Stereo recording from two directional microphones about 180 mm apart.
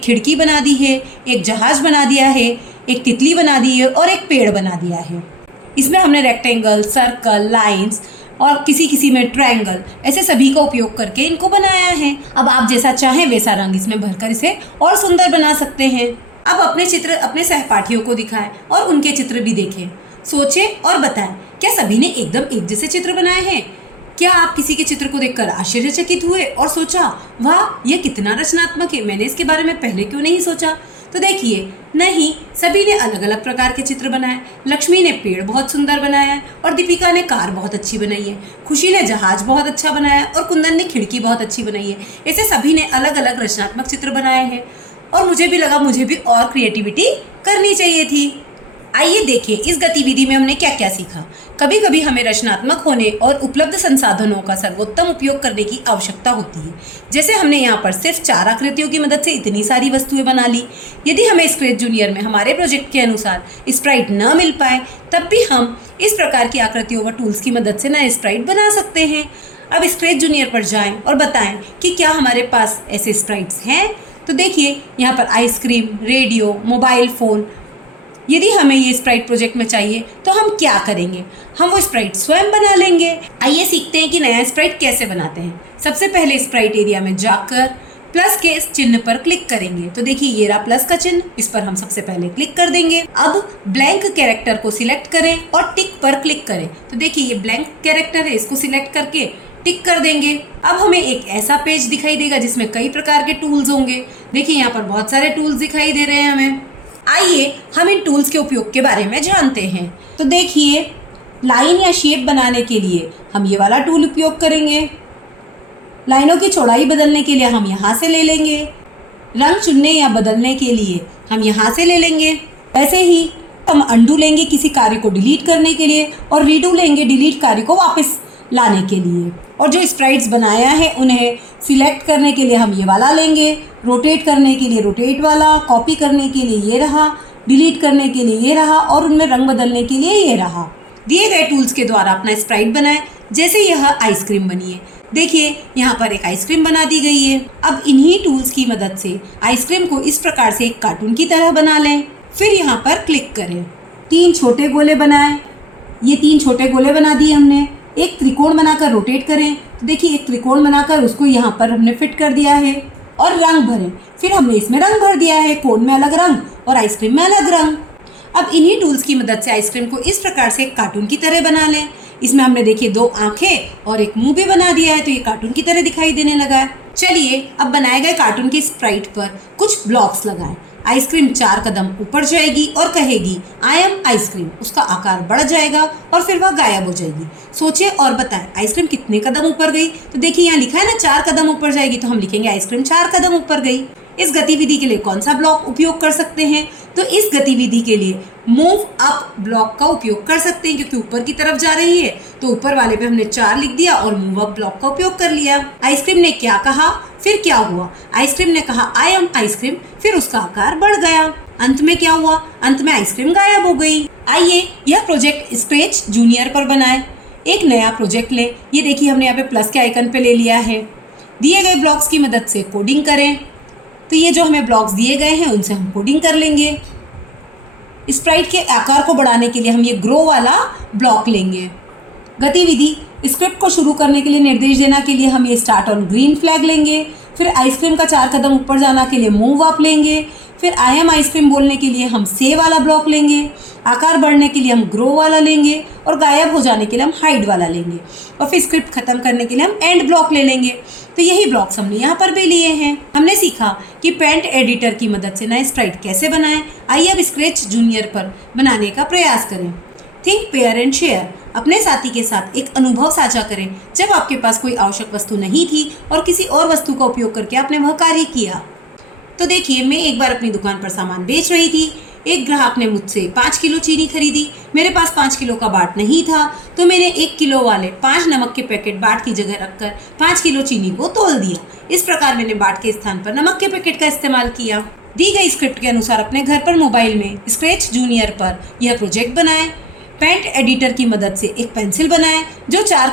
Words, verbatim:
खिड़की बना दी है, एक जहाज़ बना दिया है, एक तितली बना दी है और एक पेड़ बना दिया है। इसमें हमने रेक्टेंगल, सर्कल, लाइंस और किसी किसी में ट्रायंगल, ऐसे सभी का उपयोग करके इनको बनाया है। अब आप जैसा चाहें वैसा रंग इसमें भरकर इसे और सुंदर बना सकते हैं। अब अपने चित्र अपने सहपाठियों को दिखाएं और उनके चित्र भी देखें। सोचें और बताएं, क्या सभी ने एकदम एक जैसे चित्र बनाए हैं? क्या आप किसी के चित्र को देखकर आश्चर्यचकित हुए और सोचा, वाह यह कितना रचनात्मक है, मैंने इसके बारे में पहले क्यों नहीं सोचा? तो देखिए, नहीं, सभी ने अलग अलग प्रकार के चित्र बनाए। लक्ष्मी ने पेड़ बहुत सुंदर बनाया है और दीपिका ने कार बहुत अच्छी बनाई है। खुशी ने जहाज बहुत अच्छा बनाया और कुंदन ने खिड़की बहुत अच्छी बनाई है। ऐसे सभी ने अलग अलग रचनात्मक चित्र बनाए हैं और मुझे भी लगा मुझे भी और क्रिएटिविटी करनी चाहिए थी। आइए देखिए इस गतिविधि में हमने क्या क्या सीखा। कभी कभी हमें रचनात्मक होने और उपलब्ध संसाधनों का सर्वोत्तम उपयोग करने की आवश्यकता होती है। जैसे हमने यहाँ पर सिर्फ चार आकृतियों की मदद से इतनी सारी वस्तुएं बना ली। यदि हमें स्क्रैच जूनियर में हमारे प्रोजेक्ट के अनुसार स्प्राइट न मिल पाए, तब भी हम इस प्रकार की आकृतियों व टूल्स की मदद से नए स्प्राइट बना सकते हैं। अब स्क्रैच जूनियर पर जाएं और बताएं कि क्या हमारे पास ऐसे स्प्राइट्स हैं। तो देखिए यहाँ पर आइसक्रीम, रेडियो, मोबाइल फ़ोन। यदि हमें ये स्प्राइट प्रोजेक्ट में चाहिए तो हम क्या करेंगे? हम वो स्प्राइट स्वयं बना लेंगे। आइए सीखते हैं कि नया स्प्राइट कैसे बनाते हैं। सबसे पहले स्प्राइट एरिया में जाकर प्लस के इस चिन्ह पर क्लिक करेंगे। तो देखिए ये रहा प्लस का चिन्ह, इस पर हम सबसे पहले क्लिक कर देंगे। अब ब्लैंक कैरेक्टर को सिलेक्ट करें और टिक पर क्लिक करें। तो देखिए ये ब्लैंक कैरेक्टर है, इसको सिलेक्ट करके टिक कर देंगे। अब हमें एक ऐसा पेज दिखाई देगा जिसमें कई प्रकार के टूल्स होंगे। देखिए यहाँ पर बहुत सारे टूल्स दिखाई दे रहे हैं हमें। आइए हम इन टूल्स के उपयोग के बारे में जानते हैं। तो देखिए लाइन या शेप बनाने के लिए हम ये वाला टूल उपयोग करेंगे। लाइनों की चौड़ाई बदलने के लिए हम यहाँ से ले लेंगे। रंग चुनने या बदलने के लिए हम यहाँ से ले लेंगे। ऐसे ही हम अंडू लेंगे किसी कार्य को डिलीट करने के लिए और रीडू लेंगे डिलीट कार्य को वापस लाने के लिए। और जो स्प्राइट्स बनाया है उन्हें सिलेक्ट करने के लिए हम ये वाला लेंगे, रोटेट करने के लिए रोटेट वाला, कॉपी करने के लिए ये रहा, डिलीट करने के लिए ये रहा और उनमें रंग बदलने के लिए ये रहा। दिए गए टूल्स के द्वारा अपना स्प्राइट बनाएं। जैसे यह आइसक्रीम बनी है, देखिए यहाँ पर एक आइसक्रीम बना दी गई है। अब इन्हीं टूल्स की मदद से आइसक्रीम को इस प्रकार से एक कार्टून की तरह बना लें। फिर यहाँ पर क्लिक करें, तीन छोटे गोले बनाएं। ये तीन छोटे गोले बना दिए हमने। एक त्रिकोण बनाकर रोटेट करें। तो देखिए एक त्रिकोण बनाकर उसको यहाँ पर हमने फिट कर दिया है और रंग भरें। फिर हमने इसमें रंग भर दिया है, कोन में अलग रंग और आइसक्रीम में अलग रंग। अब इन्हीं टूल्स की मदद से आइसक्रीम को इस प्रकार से एक कार्टून की तरह बना लें। इसमें हमने देखिए दो आंखें और एक मुंह भी बना दिया है, तो ये कार्टून की तरह दिखाई देने लगा है। चलिए अब बनाए गए कार्टून की स्प्राइट पर कुछ ब्लॉक्स लगाएं। आइसक्रीम चार कदम ऊपर जाएगी और कहेगी आई एम आइसक्रीम। उसका आकार बढ़ जाएगा और फिर वह गायब हो जाएगी। सोचिए और बताएं आइसक्रीम कितने कदम ऊपर गई। तो देखिए यहाँ लिखा है ना चार कदम ऊपर जाएगी, तो हम लिखेंगे आइसक्रीम चार कदम ऊपर गई। इस गतिविधि के लिए कौन सा ब्लॉक उपयोग कर सकते हैं? तो इस गतिविधि के लिए मूव अप ब्लॉक का उपयोग कर सकते हैं, क्योंकि ऊपर की तरफ जा रही है तो ऊपर वाले पे हमने चार लिख दिया और मूव अप ब्लॉक का उपयोग कर लिया। आइसक्रीम ने क्या कहा, फिर क्या हुआ? आइसक्रीम ने कहा आई एम आइसक्रीम, फिर उसका आकार बढ़ गया। अंत में क्या हुआ? अंत में आइसक्रीम गायब हो गई। आइए यह प्रोजेक्ट स्क्रैच जूनियर पर बनाएं। एक नया प्रोजेक्ट लें। ये देखिए हमने यहाँ पे प्लस के आइकन पे ले लिया है। दिए गए ब्लॉक्स की मदद से कोडिंग करें। तो ये जो हमें ब्लॉक्स दिए गए हैं उनसे हम कोडिंग कर लेंगे। स्प्राइट के आकार को बढ़ाने के लिए हम ये ग्रो वाला ब्लॉक लेंगे। गतिविधि स्क्रिप्ट को शुरू करने के लिए निर्देश देना के लिए हम ये स्टार्ट ऑन ग्रीन फ्लैग लेंगे। फिर आइसक्रीम का चार कदम ऊपर जाना के लिए मूव अप लेंगे। फिर आई एम आइसक्रीम बोलने के लिए हम से वाला ब्लॉक लेंगे। आकार बढ़ने के लिए हम ग्रो वाला लेंगे और गायब हो जाने के लिए हम हाइड वाला लेंगे। और फिर स्क्रिप्ट खत्म करने के लिए हम एंड ब्लॉक ले लेंगे। तो यही ब्लॉक्स हमने यहाँ पर भी लिए हैं। हमने सीखा कि पेंट एडिटर की मदद से नए स्प्राइट कैसे बनाएं। आइए अब स्क्रैच जूनियर पर बनाने का प्रयास करें। Think, pair and share. अपने साथी के साथ एक अनुभव साझा करें जब आपके पास कोई आवश्यक वस्तु नहीं थी और किसी और वस्तु का उपयोग करके आपने वह कार्य किया। तो देखिए मैं एक बार अपनी दुकान पर सामान बेच रही थी। एक ग्राहक ने मुझसे पाँच किलो चीनी खरीदी। मेरे पास पाँच किलो का बाट नहीं था, तो मैंने एक किलो वाले पाँच नमक के पैकेट बाट की जगह रखकर पाँच किलो चीनी को तोल दिया। इस प्रकार मैंने बाट के स्थान पर नमक के पैकेट का इस्तेमाल किया। दी गई स्क्रिप्ट के अनुसार अपने घर पर मोबाइल में स्क्रैच जूनियर पर यह प्रोजेक्ट बनाएं। पेंट एडिटर की मदद से एक पेंसिल बनाएं जो चार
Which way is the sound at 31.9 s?
55° right (ahead or behind).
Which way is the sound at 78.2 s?
45° right (ahead or behind).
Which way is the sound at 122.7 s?
30° right (ahead or behind).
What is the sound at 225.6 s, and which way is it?
A woman's voice, 40° right (ahead or behind).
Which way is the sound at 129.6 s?
45° right (ahead or behind).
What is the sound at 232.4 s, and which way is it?
A woman's voice, 30° right (ahead or behind).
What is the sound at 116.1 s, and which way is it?
A woman's voice, 30° right (ahead or behind).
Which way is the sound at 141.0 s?
45° right (ahead or behind).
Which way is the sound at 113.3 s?
35° right (ahead or behind).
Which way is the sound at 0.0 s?
45° right (ahead or behind).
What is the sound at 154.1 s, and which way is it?
A woman's voice, 20° right (ahead or behind).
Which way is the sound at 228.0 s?
35° right (ahead or behind).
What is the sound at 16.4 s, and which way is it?
A woman's voice, 60° right (ahead or behind).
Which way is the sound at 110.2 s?
35° right (ahead or behind).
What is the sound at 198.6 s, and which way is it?
A woman's voice, 55° right (ahead or behind).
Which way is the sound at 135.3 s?
25° right (ahead or behind).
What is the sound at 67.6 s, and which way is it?
A woman's voice, 50° right (ahead or behind).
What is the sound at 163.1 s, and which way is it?
A woman's voice, 35° right (ahead or behind).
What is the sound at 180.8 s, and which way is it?
A woman's voice, 45° right (ahead or behind).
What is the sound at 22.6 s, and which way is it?
A woman's voice, 55° right (ahead or behind).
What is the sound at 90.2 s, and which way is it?
A woman's voice, 50° right (ahead or behind).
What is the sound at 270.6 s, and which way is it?
A woman's voice, 45° right (ahead or behind).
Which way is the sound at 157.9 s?
20° right (ahead or behind).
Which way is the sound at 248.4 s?
40° right (ahead or behind).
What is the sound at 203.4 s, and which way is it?
A woman's voice, 55° right (ahead or behind).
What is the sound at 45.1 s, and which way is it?
A woman's voice, 55° right (ahead or behind).